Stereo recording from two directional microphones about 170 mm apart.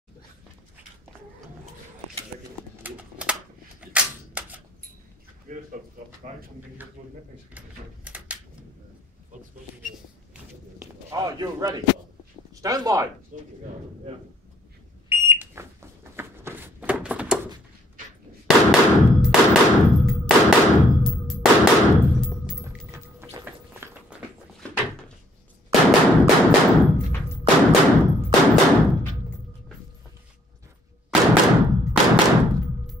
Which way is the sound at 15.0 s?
15° right (ahead or behind).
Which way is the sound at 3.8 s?
10° right (ahead or behind).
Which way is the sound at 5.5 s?
50° right (ahead or behind).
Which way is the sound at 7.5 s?
10° right (ahead or behind).